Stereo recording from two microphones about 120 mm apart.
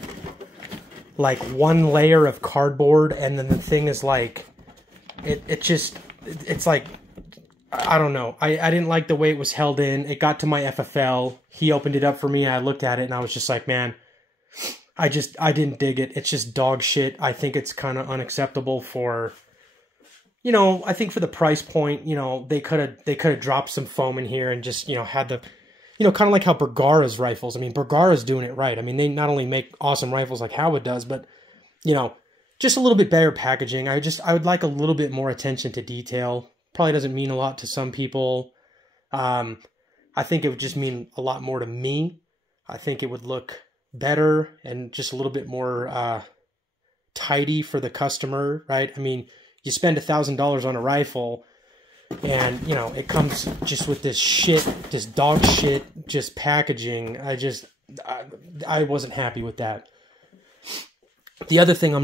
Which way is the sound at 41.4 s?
45° right (ahead or behind).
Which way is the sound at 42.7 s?
30° right (ahead or behind).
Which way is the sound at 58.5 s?
40° right (ahead or behind).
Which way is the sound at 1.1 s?
10° right (ahead or behind).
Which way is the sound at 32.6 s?
35° right (ahead or behind).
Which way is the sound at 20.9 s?
20° right (ahead or behind).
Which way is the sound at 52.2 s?
40° right (ahead or behind).